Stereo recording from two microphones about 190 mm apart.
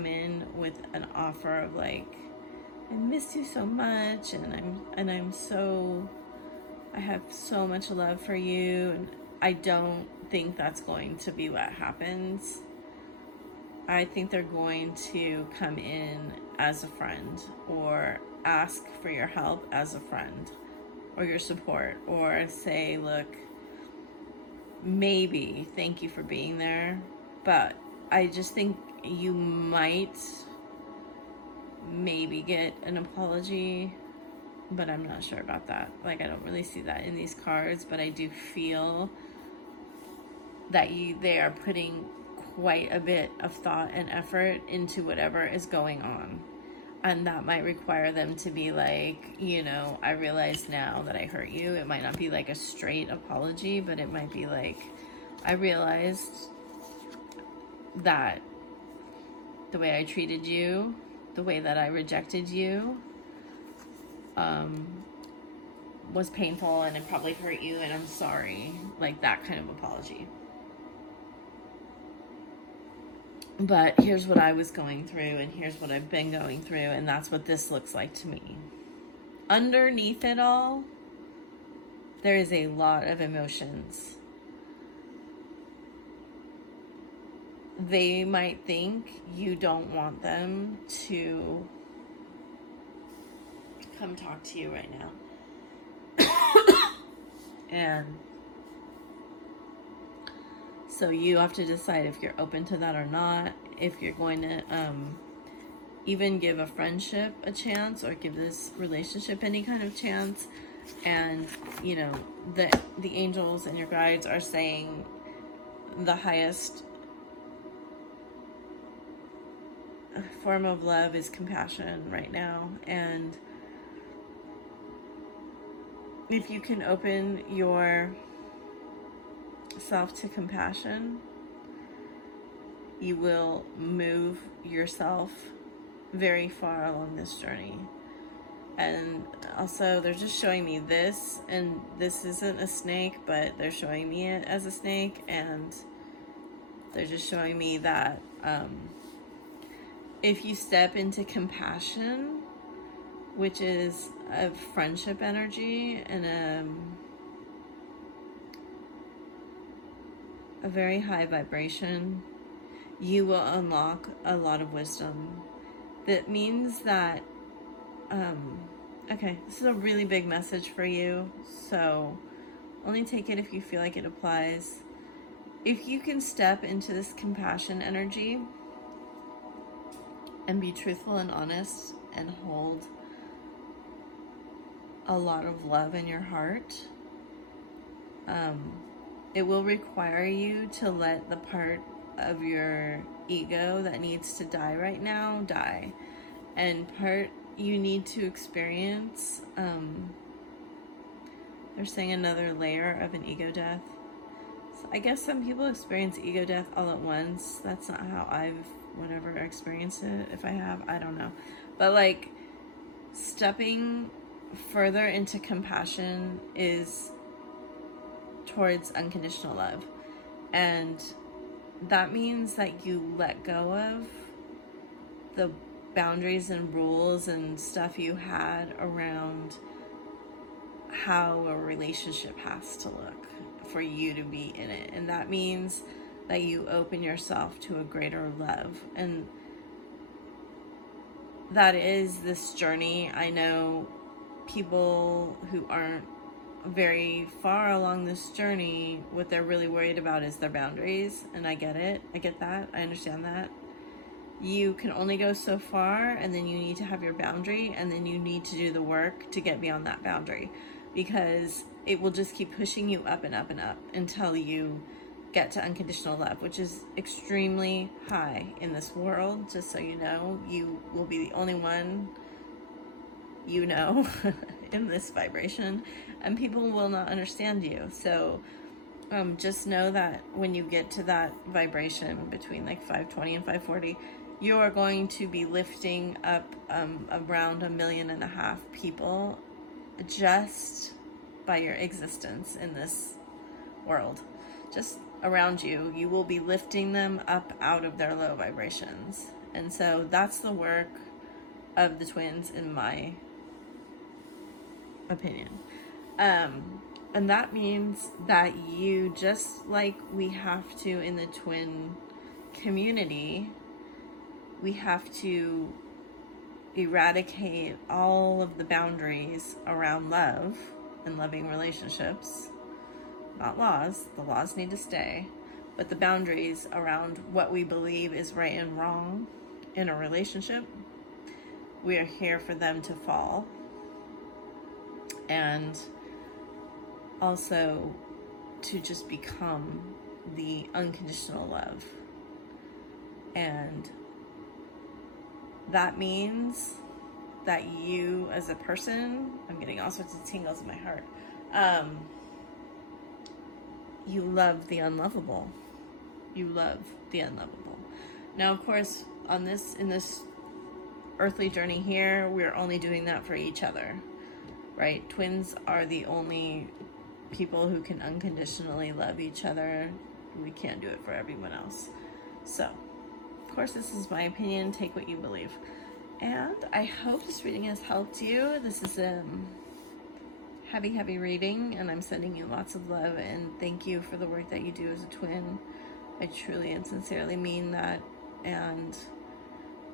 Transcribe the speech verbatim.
in with an offer of like, I miss you so much, and I'm and I'm so I have so much love for you, and I don't think that's going to be what happens. I think they're going to come in as a friend, or ask for your help as a friend, or your support, or say, look, maybe thank you for being there, but I just think you might maybe get an apology, but I'm not sure about that. Like, I don't really see that in these cards, but I do feel that you they are putting quite a bit of thought and effort into whatever is going on, and that might require them to be like, you know, I realize now that I hurt you. It might not be like a straight apology, but it might be like, I realized that the way I treated you, the way that I rejected you, um, was painful, and it probably hurt you, and I'm sorry. Like, that kind of apology. But here's what I was going through, and here's what I've been going through, and that's what this looks like to me. Underneath it all, there is a lot of emotions. They might think you don't want them to come talk to you right now. And so you have to decide if you're open to that or not. If you're going to um, even give a friendship a chance, or give this relationship any kind of chance. And, you know, the, the angels and your guides are saying the highest form of love is compassion right now. And if you can open your self to compassion, you will move yourself very far along this journey. And also, they're just showing me this, and this isn't a snake, but they're showing me it as a snake, and they're just showing me that um, if you step into compassion, which is a friendship energy and a, a very high vibration, you will unlock a lot of wisdom. That means that, um, okay, this is a really big message for you, so only take it if you feel like it applies. If you can step into this compassion energy and be truthful and honest and hold a lot of love in your heart, um, it will require you to let the part of your ego that needs to die right now die. And part you need to experience, um, they're saying another layer of an ego death. So I guess some people experience ego death all at once. That's not how I've whatever experienced it. If I have, I don't know. But like, Stepping further into compassion is towards unconditional love. And that means that you let go of the boundaries and rules and stuff you had around how a relationship has to look for you to be in it. And that means that you open yourself to a greater love. And that is this journey. I know people who aren't very far along this journey, what they're really worried about is their boundaries. And I get it. I get that. I understand that. You can only go so far, and then you need to have your boundary, and then you need to do the work to get beyond that boundary, because it will just keep pushing you up and up and up until you get to unconditional love, which is extremely high in this world. Just so you know, you will be the only one you know in this vibration, and people will not understand you. So um, just know that when you get to that vibration between like five twenty and five forty, you are going to be lifting up um, around a million and a half people just by your existence in this world. Just around you, you will be lifting them up out of their low vibrations. And so that's the work of the twins, in my opinion. Um, and that means that you, just like we have to in the twin community, we have to eradicate all of the boundaries around love and loving relationships. Not laws. The laws need to stay. But the boundaries around what we believe is right and wrong in a relationship. We are here for them to fall. And also to just become the unconditional love. And that means that you as a person, I'm getting all sorts of tingles in my heart, um, you love the unlovable. You love the unlovable. Now, of course, on this, in this earthly journey here, we're only doing that for each other, right? Twins are the only people who can unconditionally love each other. We can't do it for everyone else. So, of course, this is my opinion. Take what you believe. And I hope this reading has helped you. This is a um, heavy, heavy reading, and I'm sending you lots of love, and thank you for the work that you do as a twin. I truly and sincerely mean that. And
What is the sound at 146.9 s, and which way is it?
Speech, 55° left (ahead or behind).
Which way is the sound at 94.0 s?
45° left (ahead or behind).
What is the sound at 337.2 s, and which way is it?
A woman's voice, 60° left (ahead or behind).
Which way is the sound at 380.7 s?
55° left (ahead or behind).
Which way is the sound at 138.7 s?
55° left (ahead or behind).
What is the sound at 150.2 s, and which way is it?
Speech, 55° left (ahead or behind).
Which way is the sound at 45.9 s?
55° left (ahead or behind).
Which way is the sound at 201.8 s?
55° left (ahead or behind).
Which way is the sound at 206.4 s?
55° left (ahead or behind).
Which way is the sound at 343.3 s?
55° left (ahead or behind).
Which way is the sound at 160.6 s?
55° left (ahead or behind).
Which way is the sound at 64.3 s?
55° left (ahead or behind).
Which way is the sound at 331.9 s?
55° left (ahead or behind).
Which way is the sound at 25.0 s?
60° left (ahead or behind).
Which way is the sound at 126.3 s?
60° left (ahead or behind).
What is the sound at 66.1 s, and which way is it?
Speech, 55° left (ahead or behind).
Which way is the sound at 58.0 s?
55° left (ahead or behind).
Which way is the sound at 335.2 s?
55° left (ahead or behind).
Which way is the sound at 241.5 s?
55° left (ahead or behind).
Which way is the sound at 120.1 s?
55° left (ahead or behind).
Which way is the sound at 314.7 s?
55° left (ahead or behind).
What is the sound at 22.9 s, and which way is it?
Speech, 60° left (ahead or behind).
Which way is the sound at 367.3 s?
55° left (ahead or behind).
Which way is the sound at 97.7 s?
55° left (ahead or behind).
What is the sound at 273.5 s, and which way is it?
Speech, 55° left (ahead or behind).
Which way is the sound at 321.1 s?
55° left (ahead or behind).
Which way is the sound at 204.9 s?
55° left (ahead or behind).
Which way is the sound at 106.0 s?
55° left (ahead or behind).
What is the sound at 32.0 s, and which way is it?
Speech, 55° left (ahead or behind).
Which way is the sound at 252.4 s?
60° left (ahead or behind).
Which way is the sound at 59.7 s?
55° left (ahead or behind).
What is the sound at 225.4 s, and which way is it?
Speech, 55° left (ahead or behind).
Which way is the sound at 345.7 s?
55° left (ahead or behind).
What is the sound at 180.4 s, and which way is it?
A woman's voice, 55° left (ahead or behind).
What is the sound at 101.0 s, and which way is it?
Speech, 60° left (ahead or behind).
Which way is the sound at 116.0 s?
55° left (ahead or behind).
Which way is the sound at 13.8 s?
55° left (ahead or behind).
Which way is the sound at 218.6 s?
55° left (ahead or behind).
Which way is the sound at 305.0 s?
55° left (ahead or behind).